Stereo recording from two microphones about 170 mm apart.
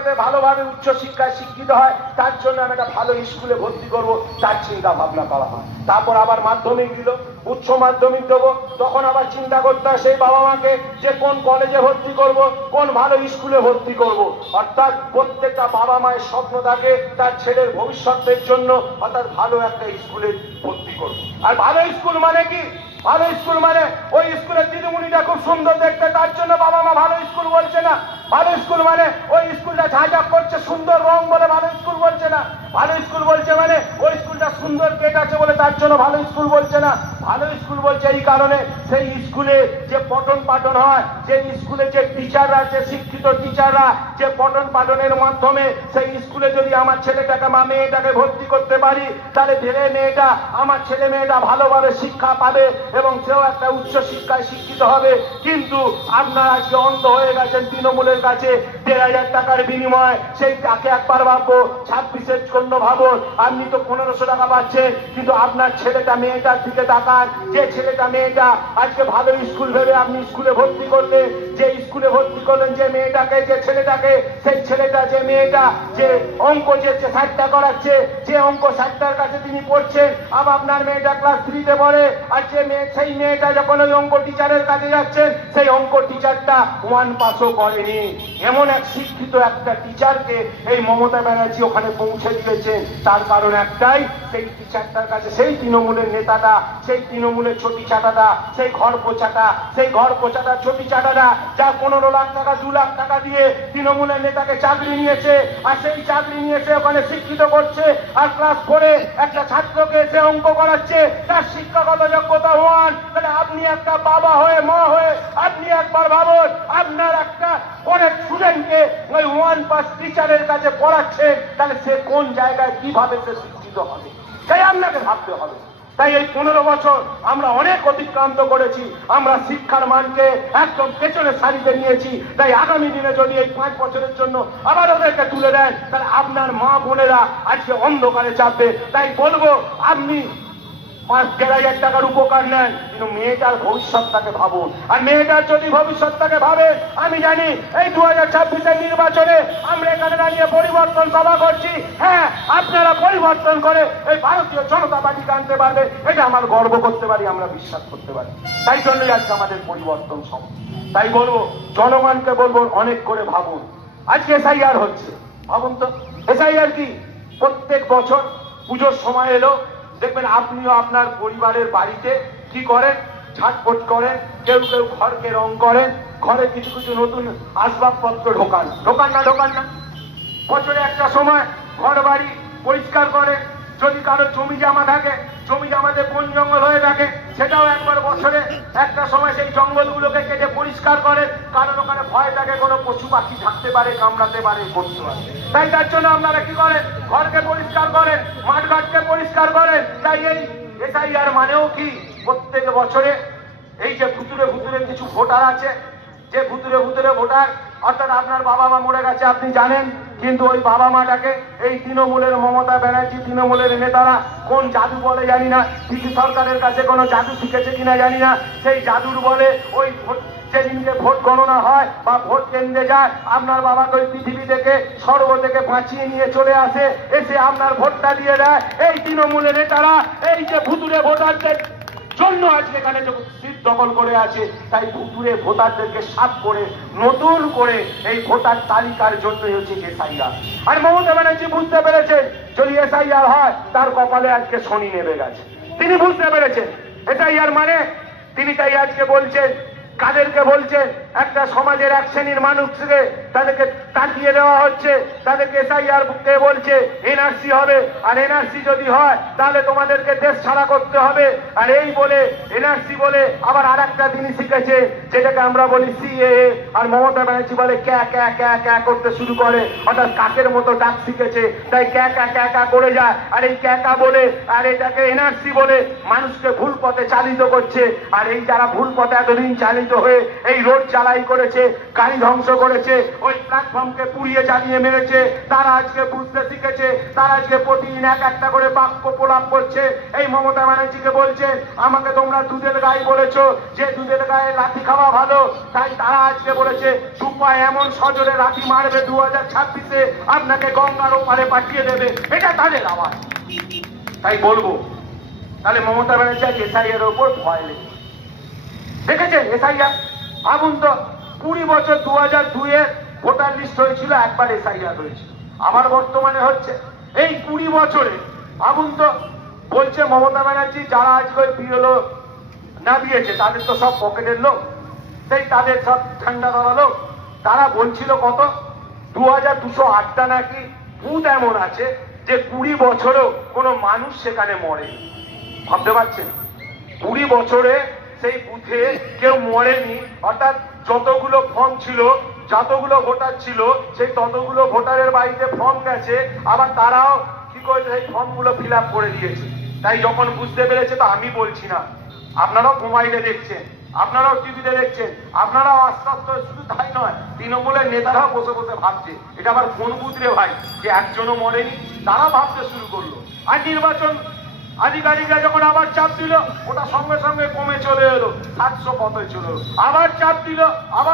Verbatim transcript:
ভালোভাবে উচ্চ শিক্ষায় শিক্ষিত হয়, তার জন্য আমি একটা ভালো স্কুলে ভর্তি করব, তার চিন্তা ভাবনা করা হয়। তারপর আবার মাধ্যমিক দিল, উচ্চ মাধ্যমিক দেবো, তখন আবার চিন্তা করতে হয় সেই বাবা মাকে যে কোন কলেজে ভর্তি করব, কোন ভালো স্কুলে ভর্তি করব। অর্থাৎ প্রত্যেকটা বাবা মায়ের স্বপ্ন থাকে তার ছেলের ভবিষ্যতের জন্য অর্থাৎ ভালো একটা স্কুলে ভর্তি করব। আর ভালো স্কুল মানে কি? ভালো স্কুল মানে ওই স্কুলের দিদিমণিটা খুব সুন্দর দেখতে, তার জন্য বাবা মা ভালো স্কুল বলছে না। ভালো স্কুল মানে ওই স্কুলটা ঝাঁঝাক করছে, সুন্দর রং বলে ভালো স্কুল বলছে না। ভালো স্কুল বলছে মানে ওই স্কুলটা সুন্দর গেট আছে বলে তার জন্য ভালো স্কুল বলছে না। ভালো স্কুল বলছে এই কারণে সেই স্কুলে যে পঠন পাঠন হয়, যে স্কুলে যে টিচাররা আছে, শিক্ষিত টিচাররা যে পঠন পাঠনের মাধ্যমে সেই স্কুলে যদি আমার ছেলেটাকে বা মেয়েটাকে ভর্তি করতে পারি, তাহলে ধীরে মেয়েটা আমার ছেলে মেয়েটা ভালোভাবে শিক্ষা পাবে এবং সেও একটা উচ্চ শিক্ষায় শিক্ষিত হবে। কিন্তু আপনারা আজকে অন্ধ হয়ে গেছেন তৃণমূলের কাছে। দেড় হাজার টাকার বিনিময়ে সেই তাকে একবার ভাববো, ছাব্বিশের জন্য ভাবুন। আপনি তো পনেরোশো টাকা পাচ্ছেন, কিন্তু আপনার ছেলেটা মেয়েটার দিকে তাকান। যে ছেলেটা মেয়েটা আজকে ভালো স্কুল ভেবে আপনি স্কুলে ভর্তি করলেন, যে স্কুলে ভর্তি করলেন যে মেয়েটাকে, যে ছেলেটাকে, সেই ছেলেটা যে মেয়েটা যে অঙ্ক যে ষাটটা করাচ্ছে, যে অঙ্ক ষাটটার কাছে তিনি পড়ছেন, আবার আপনার মেয়েটা ক্লাস থ্রিতে পড়ে, আর যে মেয়ে সেই মেয়েটা যখন ওই অঙ্ক টিচারের কাছে যাচ্ছেন, সেই অঙ্ক টিচারটা ওয়ান পাসও করেনি। এমন এক শিক্ষিত একটা টিচারকে এই মমতা ব্যানার্জি ওখানে পৌঁছে দিয়েছেন। তার কারণ একটাই, সেই টিচারটার কাছে সেই তৃণমূলের নেতাটা, সেই তৃণমূলের ছটি চাটাটা, সেই ঘর পোছাটা, সেই ঘর পোছাটা ছটি চাটাটা যা পনেরো লাখ টাকা দু লাখ টাকা দিয়ে তৃণমূলের নেতাকে চাকরি নিয়েছে, আর সেই চাকরি নিয়েছে ওখানে শিক্ষিত করছে, আর ক্লাস ফোরে একটা ছাত্রকে এসে অঙ্ক করাচ্ছে, তার শিক্ষাগত যোগ্যতা হন। তাহলে আপনি একটা বাবা হয়ে, মা হয়ে আপনি একবার ভাবুন, আপনার একটা অনেক স্টুডেন্টকে ওই ওয়ান পাস টিচারের কাছে পড়াচ্ছে, তাহলে সে কোন জায়গায় কিভাবে সে শিক্ষিত হবে, তাই আপনাকে ভাবতে হবে। তাই এই পনেরো বছর আমরা অনেক অতিক্রান্ত করেছি, আমরা শিক্ষার মানকে একদম পেছনের সারিতে নিয়েছি। তাই আগামী দিনে যদি এই পাঁচ বছরের জন্য আবার ওদেরকে তুলে দেন, তাহলে আপনার মা বোনেরা আজকে অন্ধকারে চাপবে। তাই বলবো, আপনি পাঁচ দেড় হাজার টাকার উপকার নেন, কিন্তু মেয়েটার ভবিষ্যৎটাকে ভাবুন। আর মেয়েটার যদি ভবিষ্যৎটাকে ভাবেন, আমি জানি এই দু হাজার ছাব্বিশের নির্বাচনে আমরা এখানে দাঁড়িয়ে পরিবর্তন সভা করছি। হ্যাঁ, আপনারা পরিবর্তন করে এই ভারতীয় জনতা পার্টিকে আনতে পারবে, এটা আমার গর্ব করতে পারি, আমরা বিশ্বাস করতে পারি। তাই জন্যই আজকে আমাদের পরিবর্তন সভা। তাই বলবো, জনগণকে বলবো অনেক করে ভাবুন। আজকে এসআইআর হচ্ছে, ভাবুন তো এসআইআর কি? প্রত্যেক বছর পুজোর সময় এলো, দেখবেন আপনিও আপনার পরিবারের বাড়িতে কি করেন, ঝাটপট করেন, কেউ কেউ ঘরকে রং করেন, ঘরে কিছু কিছু নতুন আসবাবপত্র ঢোকান, ঢোকান না ঢোকান না বছরে একটা সময় ঘর বাড়ি পরিষ্কার করেন। যদি কারো জমি জামা থাকে, জমি জামাতে বন জঙ্গল হয়ে থাকে, সেটাও একবার বছরে একটা সময় সেই জঙ্গলগুলোকে কেটে পরিষ্কার করেন। কারণ ওখানে ভয় থাকে কোনো পশু পাখি থাকতে পারে, কামড়াতে পারে। তাই তার জন্য আপনারা কি করেন, ঘরকে পরিষ্কার করেন, মাঠঘাটকে পরিষ্কার করেন। তাই এই এসআইআর মানেও কি প্রত্যেক বছরে এই যে ভুতুরে ভুতুরে কিছু ভোটার আছে, যে ভুতুরে ভুতুরে ভোটার, অর্থাৎ আপনার বাবা মা মরে গেছে আপনি জানেন, কিন্তু ওই বাবা মাটাকে এই তৃণমূলের মমতা ব্যানার্জি তৃণমূলের নেতারা কোন জাদু বলে জানি না, পিসি সরকারের কাছে কোনো জাদু শিখেছে কিনা জানি না, সেই জাদুর বলে ওই যেদিনকে ভোট গণনা হয় বা ভোট কেন্দ্রে যায় আপনার বাবাকে ওই পৃথিবী থেকে স্বর্গ থেকে বাঁচিয়ে নিয়ে চলে আসে, এসে আপনার ভোটটা দিয়ে দেয়। এই তৃণমূলের নেতারা এই যে ভুতুরে ভোটারদের জন্য আজকে এখানে সিট দখল করে আছে। তাই ভুতুরে ভোটারদেরকে সাফ করে নতুন করে এই ভোটার তালিকার জন্যই হচ্ছে এসআইআর। আর মমতা ব্যানার্জি বুঝতে পেরেছেন যদি এসআইআর হয় তার কপালে আজকে শনি নেমে গেছে, তিনি বুঝতে পেরেছেন এসআইআর মানে। তিনি তাই আজকে বলছেন, কাদেরকে বলছেন, একটা সমাজের এক শ্রেণীর মানুষকে তাদেরকে তাকিয়ে দেওয়া হচ্ছে, তাদেরকে এসআইআর কে বলছে এনআরসি হবে, আর এনআরসি যদি হয় তাহলে তোমাদেরকে দেশ ছাড়া করতে হবে। আর এই বলে এনআরসি বলে আবার আর একটা জিনিস শিখেছে যেটাকে আমরা বলি সিএএ, আর মমতা ব্যানার্জি বলে ক্যা ক্যা ক্যা ক্যা করতে শুরু করে, অর্থাৎ কাকের মতো ডাক শিখেছে, তাই ক্যা ক্যা ক্যা ক্যা করে যায়। আর এই ক্যা ক্যা বলে আর এটাকে এনআরসি বলে মানুষকে ভুল পথে চালিত করছে। আর এই যারা ভুল পথে এতদিন চালিত হয়ে এই রোড চালাই করেছে, গাড়ি ধ্বংস করেছে, ওই প্ল্যাটফর্মকে পুড়িয়ে জ্বালিয়ে মেরেছে, তারা আজকে বুঝতে শিখেছে, তারা আজকে প্রতিদিন এক একটা করে বাক্য প্রলাপ করছে। এই মমতা ব্যানার্জিকে বলছে আমাকে তোমরা দুধের গাই বলেছো, যে দুধের গায়ে লাঠি খাওয়া ভালো, তাই তারা আজকে বলেছে সুপায় এমন সজোরে লাঠি মারবে দু হাজার ছাব্বিশে আপনাকে গঙ্গার ওপারে পাঠিয়ে দেবে, এটা তাদের আওয়াজ। তাই বলবো তাহলে মমতা ব্যানার্জি আজ এসআইআর এর উপর ভয় লেগে দেখেছেন। এসআইআর ভাবুন তো, কুড়ি বছর দু হাজার দুই এর ভোটার লিস্ট হয়েছিল, একবার এসআইআর হয়েছিল, আবার বর্তমানে হচ্ছে। এই কুড়ি বছরে ভাবুন তো, বলছে মমতা ব্যানার্জি যারা আজকে বিএলও না দিয়েছে তাদের তো সব পকেটের লোক, সেই তাদের সব ঠান্ডা দেওয়া লোক। তারা বলছিল কত দু হাজার দুশো আটটা নাকি বুথ এমন আছে যে কুড়ি বছরেও কোনো মানুষ সেখানে মরেনি। ভাবতে পারছেন কুড়ি বছরে সেই বুথে কেউ মরেনি, অর্থাৎ যতগুলো ফর্ম ছিল, যতগুলো ভোটার ছিল, সেই ততগুলো ভোটারের বাড়িতে ফর্ম গেছে, আবার তারাও কি করেছে সেই ফর্মগুলো ফিল আপ করে দিয়েছে। তাই যখন বুঝতে পেরেছে, তো আমি বলছি না, আপনারাও মোবাইলে দেখছেন, আপনারাও টিভিতে দেখছেন, আপনারাও আস্তে আস্তে, শুধু তাই নয় তৃণমূলের নেতারাও বসে বসে ভাবছে এটা আবার কোন বুথ রে ভাই, যে একজনও মরেনি, তারা ভাবতে শুরু করলো। আর নির্বাচন আধিকারিকরা যখন আবার চাপ দিল, ওটা সঙ্গে সঙ্গে কমে চলে এলো, সাতশো কতই চলে এলো, আবার চাপ দিল, আবার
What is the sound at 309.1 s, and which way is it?
Speech, 25° right (ahead or behind).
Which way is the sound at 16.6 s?
25° right (ahead or behind).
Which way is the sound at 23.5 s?
20° right (ahead or behind).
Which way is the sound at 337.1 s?
20° right (ahead or behind).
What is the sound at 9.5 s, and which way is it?
Speech, 25° right (ahead or behind).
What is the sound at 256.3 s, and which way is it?
A man's voice, 30° right (ahead or behind).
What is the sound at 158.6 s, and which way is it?
A man's voice, 20° right (ahead or behind).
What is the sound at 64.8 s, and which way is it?
A man's voice, 20° right (ahead or behind).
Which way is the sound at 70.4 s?
25° right (ahead or behind).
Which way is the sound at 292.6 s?
20° right (ahead or behind).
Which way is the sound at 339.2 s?
25° right (ahead or behind).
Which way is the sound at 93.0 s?
25° right (ahead or behind).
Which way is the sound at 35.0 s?
20° right (ahead or behind).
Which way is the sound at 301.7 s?
25° right (ahead or behind).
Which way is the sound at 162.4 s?
20° right (ahead or behind).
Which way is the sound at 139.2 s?
20° right (ahead or behind).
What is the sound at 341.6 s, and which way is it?
A man's voice, 25° right (ahead or behind).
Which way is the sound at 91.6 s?
20° right (ahead or behind).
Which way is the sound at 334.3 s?
25° right (ahead or behind).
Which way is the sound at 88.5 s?
25° right (ahead or behind).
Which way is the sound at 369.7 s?
25° right (ahead or behind).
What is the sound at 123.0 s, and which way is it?
A man's voice, 25° right (ahead or behind).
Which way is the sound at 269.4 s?
25° right (ahead or behind).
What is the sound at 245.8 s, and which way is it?
A man's voice, 25° right (ahead or behind).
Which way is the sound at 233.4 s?
35° right (ahead or behind).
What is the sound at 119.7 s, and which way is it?
A man's voice, 25° right (ahead or behind).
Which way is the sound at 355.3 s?
20° right (ahead or behind).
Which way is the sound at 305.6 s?
25° right (ahead or behind).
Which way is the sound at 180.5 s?
20° right (ahead or behind).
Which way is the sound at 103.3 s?
20° right (ahead or behind).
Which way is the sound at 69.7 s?
25° right (ahead or behind).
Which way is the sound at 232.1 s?
35° right (ahead or behind).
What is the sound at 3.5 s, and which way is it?
Speech, 20° right (ahead or behind).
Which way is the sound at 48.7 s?
20° right (ahead or behind).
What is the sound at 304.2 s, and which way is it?
Speech, 25° right (ahead or behind).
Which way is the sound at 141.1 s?
20° right (ahead or behind).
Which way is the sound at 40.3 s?
25° right (ahead or behind).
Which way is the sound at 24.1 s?
20° right (ahead or behind).